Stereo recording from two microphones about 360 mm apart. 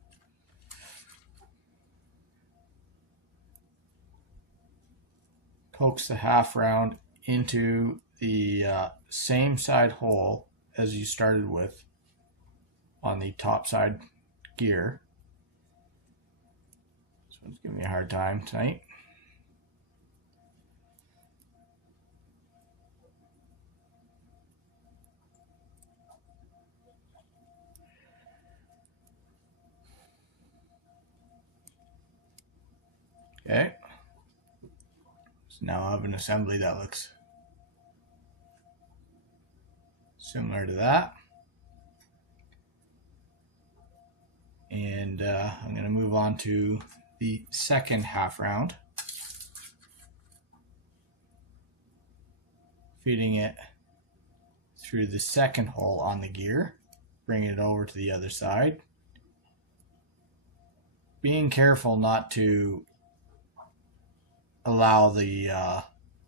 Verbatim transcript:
Pokes the half round into the uh, same side hole as you started with on the top side gear. This one's giving me a hard time tonight. Okay. So now I have an assembly that looks similar to that. And uh, I'm going to move on to the second half round, feeding it through the second hole on the gear, bring it over to the other side, being careful not to allow the uh,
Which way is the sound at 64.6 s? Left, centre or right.
Right.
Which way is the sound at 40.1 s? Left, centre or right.
Right.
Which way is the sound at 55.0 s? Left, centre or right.
Right.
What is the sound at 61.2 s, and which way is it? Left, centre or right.
Speech, right.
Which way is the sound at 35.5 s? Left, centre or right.
Right.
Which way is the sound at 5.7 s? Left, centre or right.
Right.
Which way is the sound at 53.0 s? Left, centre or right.
Right.